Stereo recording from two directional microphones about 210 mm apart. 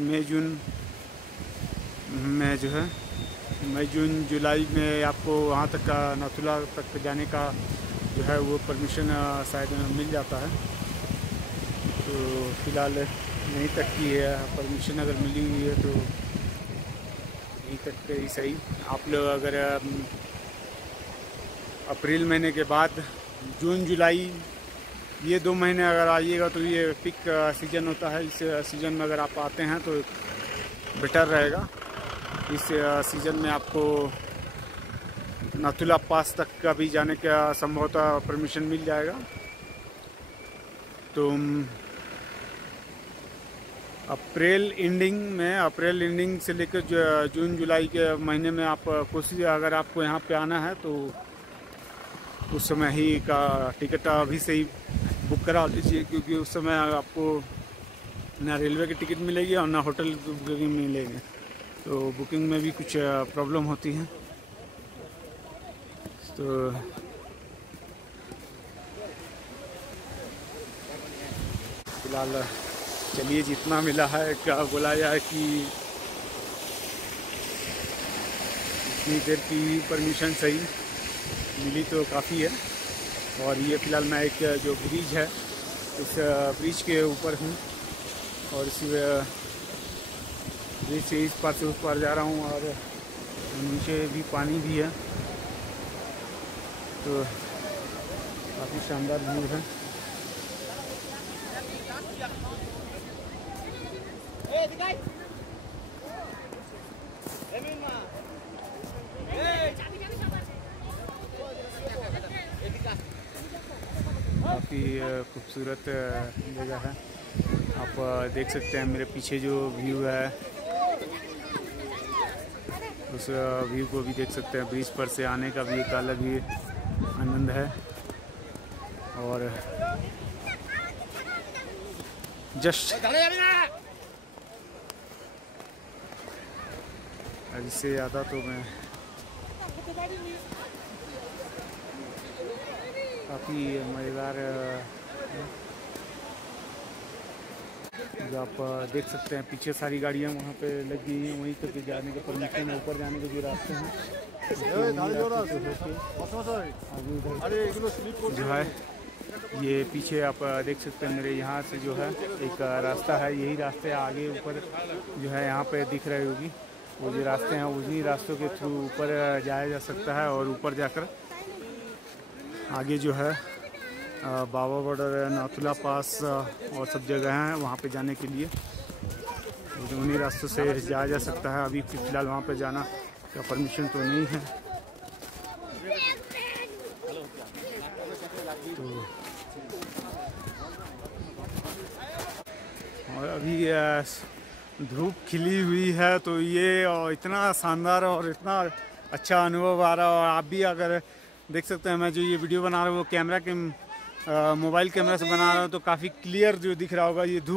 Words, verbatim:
मई जून में जो है मई जून जुलाई में आपको वहाँ तक का नाथुला तक जाने का जो है वो परमिशन शायद मिल जाता है। तो फ़िलहाल यहीं तक की है परमिशन, अगर मिली हुई है तो यहीं तक ही सही। आप लोग अगर अप्रैल महीने के बाद जून जुलाई ये दो महीने अगर आइएगा तो ये पिक सीज़न होता है। इस सीज़न में अगर आप आते हैं तो बेटर रहेगा। इस सीज़न में आपको नाथुला पास तक का भी जाने का संभवतः परमिशन मिल जाएगा। तो अप्रैल एंडिंग में अप्रैल एंडिंग से लेकर जून जुलाई के महीने में आप कोशिश अगर आपको यहाँ पे आना है तो उस समय ही का टिकट अभी से ही बुक करा लीजिए, क्योंकि उस समय आपको ना रेलवे की टिकट मिलेगी और ना होटल बुकिंग मिलेगी, तो बुकिंग में भी कुछ प्रॉब्लम होती है। तो फिलहाल चलिए जितना मिला है क्या बोला जाए कि इतनी देर की परमिशन सही मिली तो काफ़ी है। और ये फ़िलहाल मैं एक जो ब्रिज है इस ब्रिज के ऊपर हूँ और इसी ब्रिज से इस पार से उस पार जा रहा हूँ और नीचे भी पानी भी है, तो काफ़ी शानदार व्यू है। काफ़ी खूबसूरत जगह है। आप देख सकते हैं मेरे पीछे जो व्यू है उस व्यू को भी देख सकते हैं। ब्रिज पर से आने का भी एक अलग ही आनंद है। और जस्ट अब इससे ज़्यादा तो मैं काफ़ी मज़ेदार जो आप देख सकते हैं पीछे सारी गाड़ियाँ वहाँ पे लगी हुई हैं। वहीं तक जाने का परमिशन है, ऊपर जाने के जो रास्ते हैं जो है ये पीछे आप देख सकते हैं मेरे यहाँ से जो है एक रास्ता है। यही रास्ते आगे ऊपर जो है यहाँ पे दिख रही होगी वो जो रास्ते हैं, उन्हीं रास्तों के थ्रू ऊपर जाया जा सकता है। और ऊपर जाकर आगे जो है बाबा बॉर्डर, नाथुला पास और सब जगह हैं वहाँ पे जाने के लिए, उन्हीं रास्तों से जाया जा सकता है। अभी फ़िलहाल वहाँ पे जाना का परमिशन तो नहीं है। तो और अभी धूप खिली हुई है तो ये और इतना शानदार और इतना अच्छा अनुभव आ रहा है। और आप भी अगर देख सकते हैं मैं जो ये वीडियो बना रहा हूँ वो कैमरा के मोबाइल कैमरा से बना रहा हूँ तो काफ़ी क्लियर जो दिख रहा होगा। ये धूप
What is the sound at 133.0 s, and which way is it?
Speech, 50° left (ahead or behind).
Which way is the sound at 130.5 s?
55° left (ahead or behind).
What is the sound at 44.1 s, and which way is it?
Speech, centre (ahead or behind).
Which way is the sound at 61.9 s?
Centre (ahead or behind).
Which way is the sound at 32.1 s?
5° right (ahead or behind).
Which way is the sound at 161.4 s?
5° right (ahead or behind).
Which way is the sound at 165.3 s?
10° right (ahead or behind).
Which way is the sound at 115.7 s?
5° left (ahead or behind).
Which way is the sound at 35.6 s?
Centre (ahead or behind).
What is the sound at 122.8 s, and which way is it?
Speech, centre (ahead or behind).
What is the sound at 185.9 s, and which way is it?
Children playing, 50° left (ahead or behind).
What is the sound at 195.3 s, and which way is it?
Speech, 5° left (ahead or behind).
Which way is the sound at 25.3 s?
Centre (ahead or behind).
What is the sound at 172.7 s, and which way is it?
Speech, centre (ahead or behind).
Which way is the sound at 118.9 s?
Centre (ahead or behind).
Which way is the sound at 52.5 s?
Centre (ahead or behind).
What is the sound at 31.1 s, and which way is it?
Speech, centre (ahead or behind).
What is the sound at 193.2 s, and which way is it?
Speech, centre (ahead or behind).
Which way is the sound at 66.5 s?
5° right (ahead or behind).